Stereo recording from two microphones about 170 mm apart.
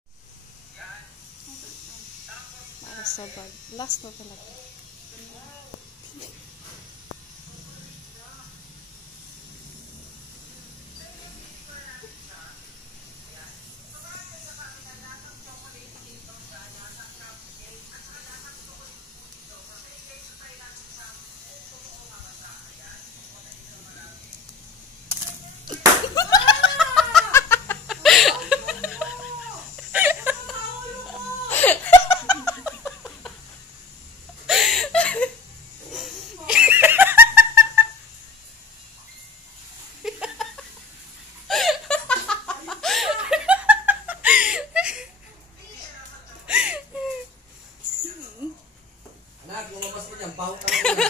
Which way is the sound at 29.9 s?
10° right (ahead or behind).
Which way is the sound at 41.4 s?
Centre (ahead or behind).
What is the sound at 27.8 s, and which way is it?
Chuckle, centre (ahead or behind).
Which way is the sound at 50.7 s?
5° left (ahead or behind).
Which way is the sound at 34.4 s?
Centre (ahead or behind).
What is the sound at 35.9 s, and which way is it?
Giggle, 5° right (ahead or behind).